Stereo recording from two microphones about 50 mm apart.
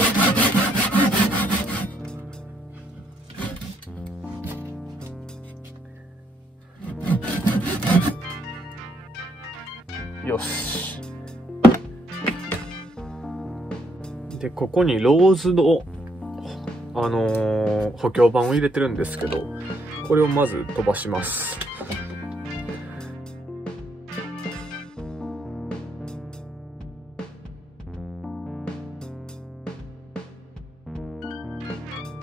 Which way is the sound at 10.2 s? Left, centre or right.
Left.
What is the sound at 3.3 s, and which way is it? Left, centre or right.
Music, left.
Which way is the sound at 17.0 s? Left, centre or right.
Centre.